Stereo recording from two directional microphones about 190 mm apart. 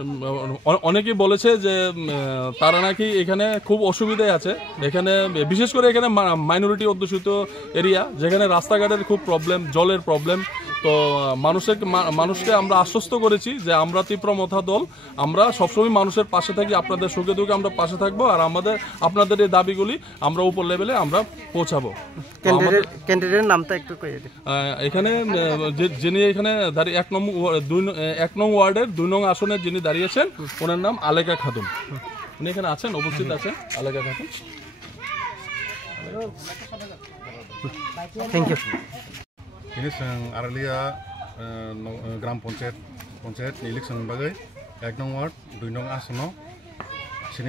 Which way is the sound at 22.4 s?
15° right (ahead or behind).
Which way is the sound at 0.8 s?
30° left (ahead or behind).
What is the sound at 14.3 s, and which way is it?
A man's voice, 25° left (ahead or behind).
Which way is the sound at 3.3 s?
30° left (ahead or behind).